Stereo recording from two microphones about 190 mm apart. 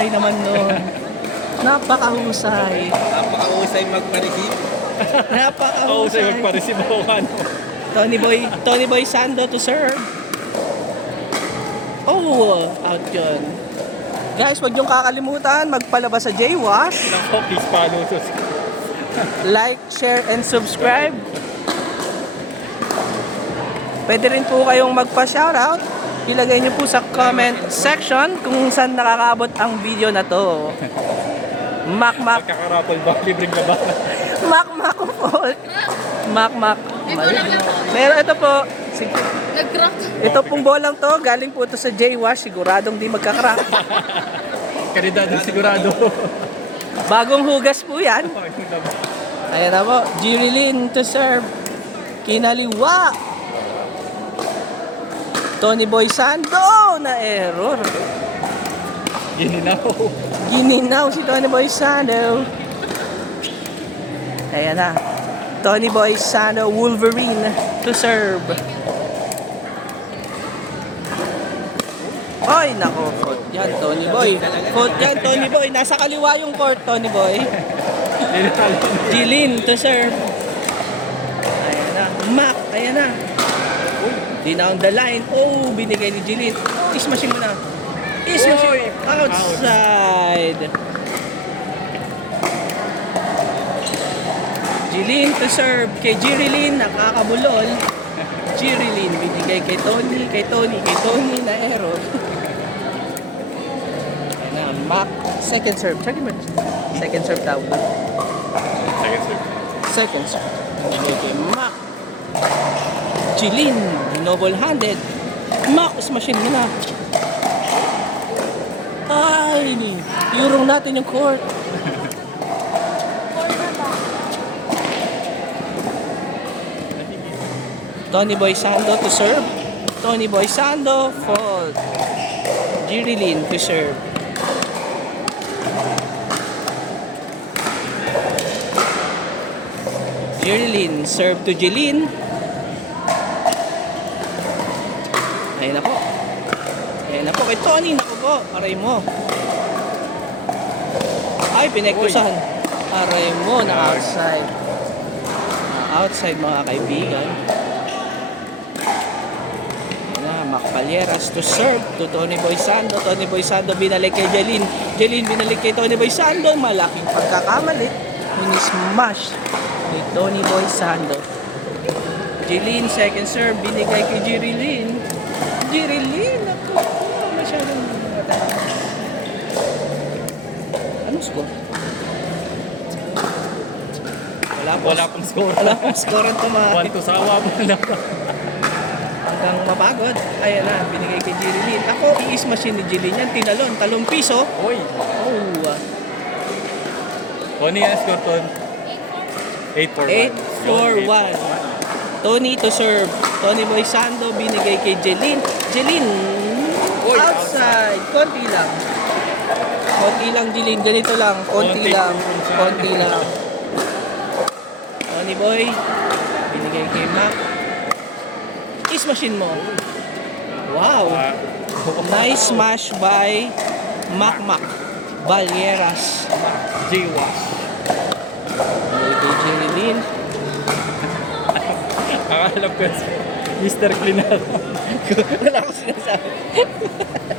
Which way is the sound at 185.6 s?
35° right (ahead or behind).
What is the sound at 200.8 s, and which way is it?
Speech, 40° right (ahead or behind).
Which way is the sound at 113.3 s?
30° right (ahead or behind).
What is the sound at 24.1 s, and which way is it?
Speech, 10° right (ahead or behind).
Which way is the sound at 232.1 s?
40° left (ahead or behind).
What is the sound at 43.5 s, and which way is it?
Speech, 40° left (ahead or behind).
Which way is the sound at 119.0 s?
30° right (ahead or behind).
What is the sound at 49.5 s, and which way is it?
Speech, 25° right (ahead or behind).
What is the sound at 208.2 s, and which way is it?
Speech, 60° right (ahead or behind).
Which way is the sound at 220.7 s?
40° right (ahead or behind).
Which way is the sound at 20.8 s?
5° right (ahead or behind).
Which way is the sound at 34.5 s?
15° right (ahead or behind).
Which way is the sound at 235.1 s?
40° right (ahead or behind).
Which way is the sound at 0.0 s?
35° right (ahead or behind).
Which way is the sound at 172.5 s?
45° right (ahead or behind).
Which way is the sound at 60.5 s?
15° right (ahead or behind).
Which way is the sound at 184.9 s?
45° left (ahead or behind).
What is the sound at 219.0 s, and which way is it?
Speech, 45° right (ahead or behind).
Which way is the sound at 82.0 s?
45° right (ahead or behind).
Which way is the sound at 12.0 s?
45° right (ahead or behind).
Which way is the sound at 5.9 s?
40° left (ahead or behind).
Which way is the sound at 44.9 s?
50° left (ahead or behind).